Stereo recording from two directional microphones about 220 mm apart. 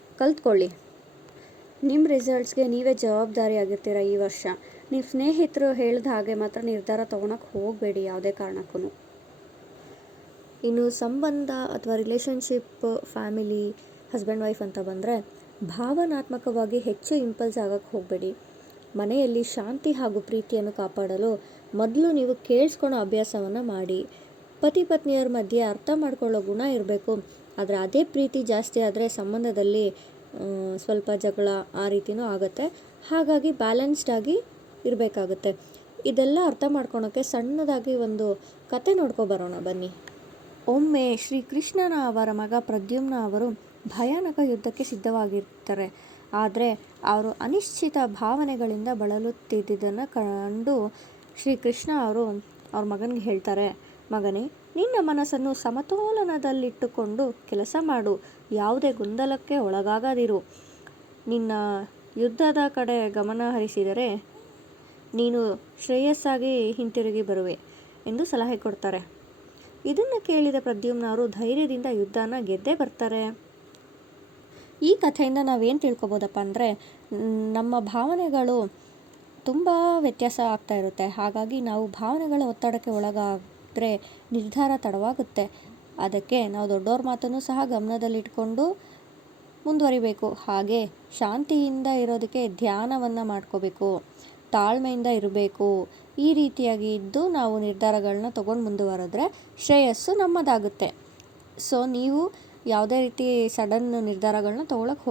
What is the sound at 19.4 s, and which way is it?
Speech, 15° right (ahead or behind).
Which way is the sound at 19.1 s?
10° left (ahead or behind).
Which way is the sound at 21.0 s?
20° right (ahead or behind).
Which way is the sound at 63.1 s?
5° right (ahead or behind).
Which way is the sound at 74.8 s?
20° right (ahead or behind).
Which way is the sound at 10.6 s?
15° right (ahead or behind).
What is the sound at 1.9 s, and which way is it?
Speech, 15° right (ahead or behind).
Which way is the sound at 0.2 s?
10° right (ahead or behind).